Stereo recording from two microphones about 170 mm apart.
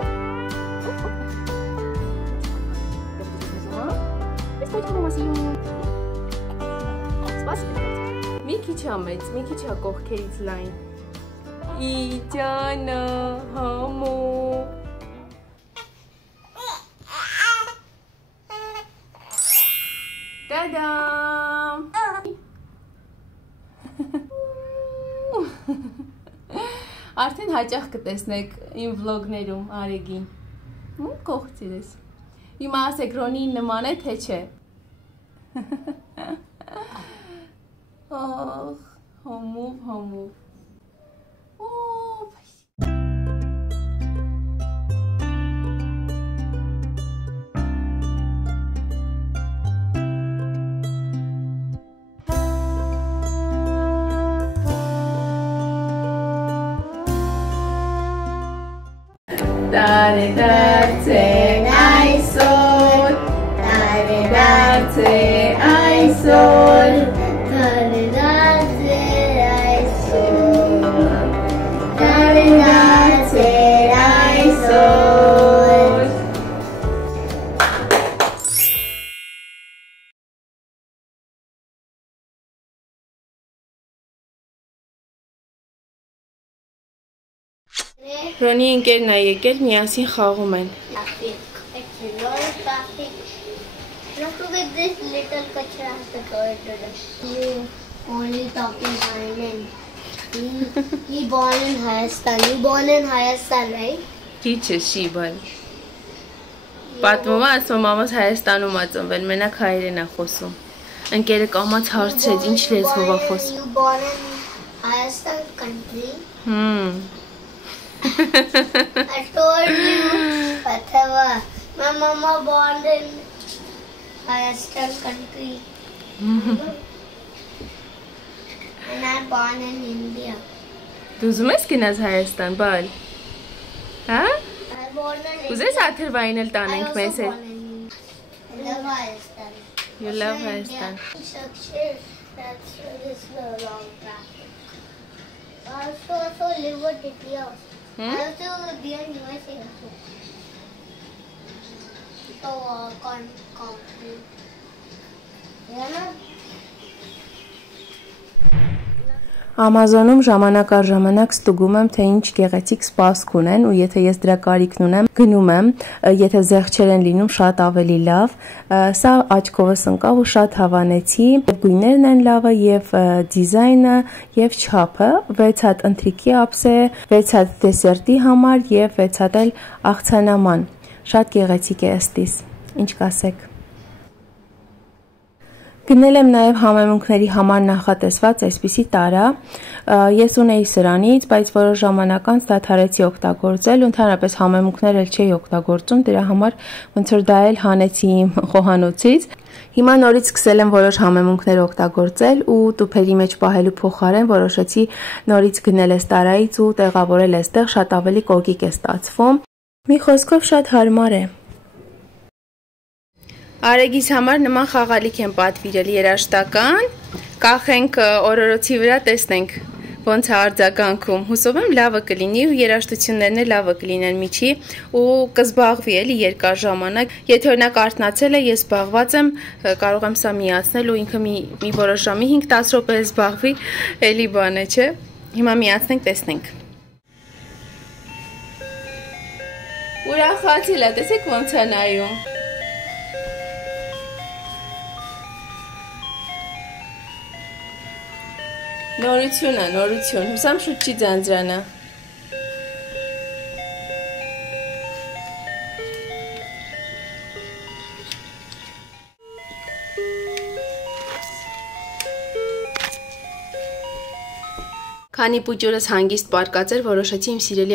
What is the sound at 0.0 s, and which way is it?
Music, centre (ahead or behind).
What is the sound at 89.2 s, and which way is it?
A woman's voice, 40° right (ahead or behind).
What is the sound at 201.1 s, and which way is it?
A woman's voice, 5° left (ahead or behind).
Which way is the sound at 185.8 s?
10° left (ahead or behind).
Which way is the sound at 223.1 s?
Centre (ahead or behind).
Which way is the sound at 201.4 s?
20° left (ahead or behind).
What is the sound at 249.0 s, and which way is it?
Speech, 25° left (ahead or behind).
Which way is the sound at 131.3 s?
10° right (ahead or behind).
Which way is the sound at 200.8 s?
20° left (ahead or behind).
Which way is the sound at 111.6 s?
5° right (ahead or behind).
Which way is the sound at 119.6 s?
5° right (ahead or behind).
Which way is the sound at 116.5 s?
5° right (ahead or behind).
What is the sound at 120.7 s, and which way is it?
A child's voice, 20° right (ahead or behind).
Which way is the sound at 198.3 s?
5° right (ahead or behind).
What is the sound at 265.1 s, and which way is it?
A woman's voice, 5° left (ahead or behind).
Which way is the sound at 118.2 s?
5° right (ahead or behind).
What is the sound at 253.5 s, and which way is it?
Music, 40° right (ahead or behind).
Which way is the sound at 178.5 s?
15° left (ahead or behind).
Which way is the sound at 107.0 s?
5° right (ahead or behind).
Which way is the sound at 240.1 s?
30° left (ahead or behind).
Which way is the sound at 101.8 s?
30° right (ahead or behind).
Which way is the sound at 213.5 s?
Centre (ahead or behind).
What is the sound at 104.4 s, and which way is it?
A woman's voice, 5° right (ahead or behind).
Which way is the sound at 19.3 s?
Centre (ahead or behind).